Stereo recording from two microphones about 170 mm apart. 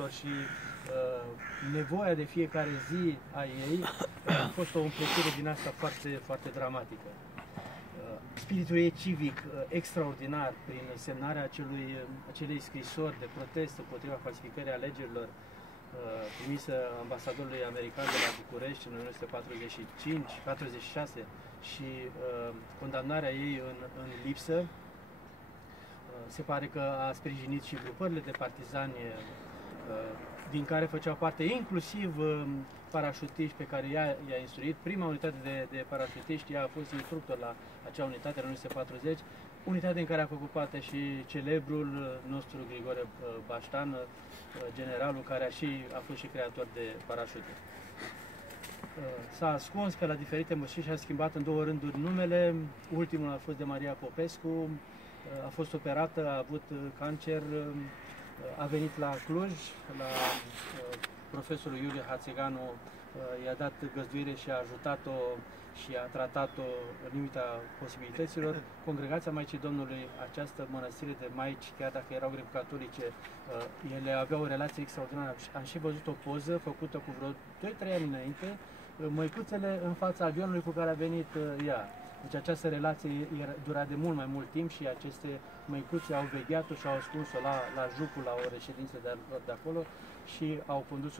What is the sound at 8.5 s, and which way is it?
Speech, 15° left (ahead or behind).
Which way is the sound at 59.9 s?
10° left (ahead or behind).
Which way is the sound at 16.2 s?
20° left (ahead or behind).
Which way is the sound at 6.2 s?
15° left (ahead or behind).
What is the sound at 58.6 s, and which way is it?
Speech, 20° left (ahead or behind).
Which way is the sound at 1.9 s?
10° left (ahead or behind).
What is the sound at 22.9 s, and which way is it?
Speech, 15° left (ahead or behind).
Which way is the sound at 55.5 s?
15° left (ahead or behind).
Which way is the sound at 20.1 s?
20° left (ahead or behind).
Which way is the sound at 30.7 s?
15° left (ahead or behind).